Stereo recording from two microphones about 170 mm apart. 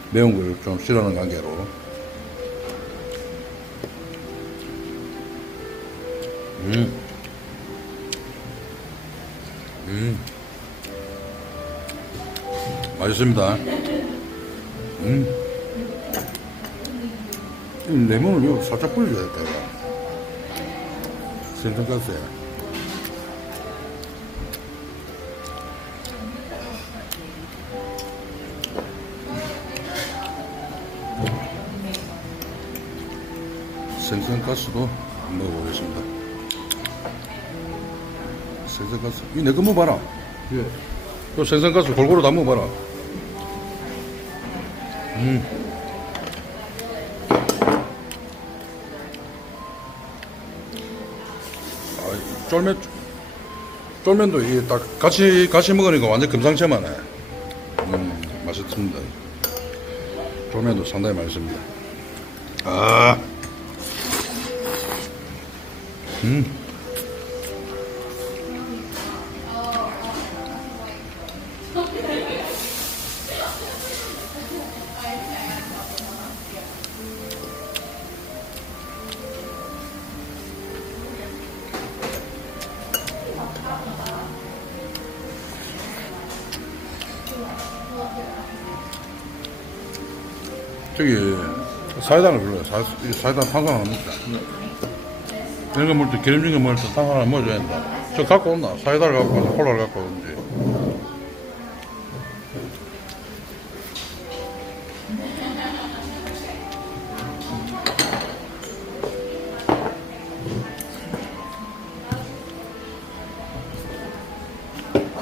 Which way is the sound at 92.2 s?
10° right (ahead or behind).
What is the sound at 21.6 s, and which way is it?
A man's voice, 20° right (ahead or behind).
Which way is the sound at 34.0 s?
15° right (ahead or behind).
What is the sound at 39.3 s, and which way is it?
A man's voice, 15° right (ahead or behind).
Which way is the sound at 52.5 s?
5° right (ahead or behind).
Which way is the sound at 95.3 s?
10° right (ahead or behind).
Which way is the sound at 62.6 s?
Centre (ahead or behind).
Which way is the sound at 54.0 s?
10° right (ahead or behind).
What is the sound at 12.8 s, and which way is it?
Speech, 10° right (ahead or behind).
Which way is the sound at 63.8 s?
5° left (ahead or behind).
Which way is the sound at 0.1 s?
20° right (ahead or behind).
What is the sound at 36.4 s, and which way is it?
Music, 10° right (ahead or behind).